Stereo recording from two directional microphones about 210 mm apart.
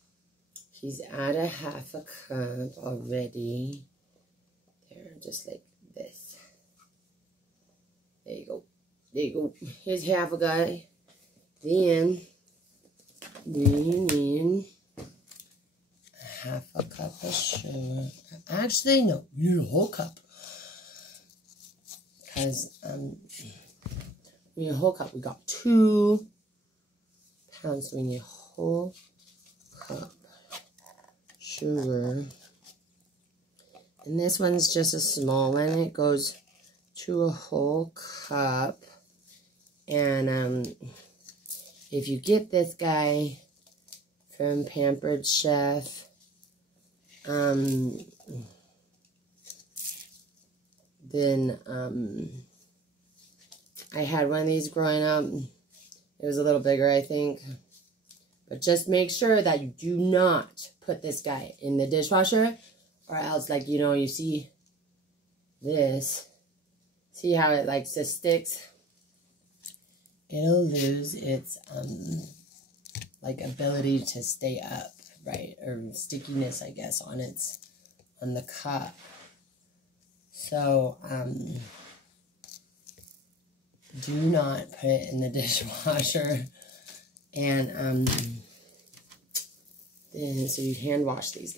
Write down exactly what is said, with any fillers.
He's at a half a cup already. There, just like this. There you go. There you go. Here's half a guy. Then, bring in half a cup of sugar. Actually, no, you need a whole cup. Because, um, we need a whole cup. We got two pounds, so we need a whole cup sugar. And this one's just a small one. It goes to a whole cup. And, um, if you get this guy from Pampered Chef, um, then, um, I had one of these growing up. It was a little bigger, I think. But just make sure that you do not put this guy in the dishwasher, or else, like, you know, you see this. See how it, like, just sticks? It'll lose its, um, like, ability to stay up, right? Or stickiness, I guess, on its, on the cup. So, um, do not put it in the dishwasher. And, um, then, so you hand wash these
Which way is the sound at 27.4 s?
15° left (ahead or behind).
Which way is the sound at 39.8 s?
15° left (ahead or behind).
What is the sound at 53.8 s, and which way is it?
A woman's voice, 15° left (ahead or behind).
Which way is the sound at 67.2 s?
15° left (ahead or behind).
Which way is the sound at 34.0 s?
15° left (ahead or behind).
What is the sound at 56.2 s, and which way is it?
Speech, 20° left (ahead or behind).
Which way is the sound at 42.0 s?
20° left (ahead or behind).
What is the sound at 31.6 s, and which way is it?
Speech, 50° right (ahead or behind).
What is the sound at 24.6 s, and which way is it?
Speech, 15° left (ahead or behind).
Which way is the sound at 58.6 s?
20° left (ahead or behind).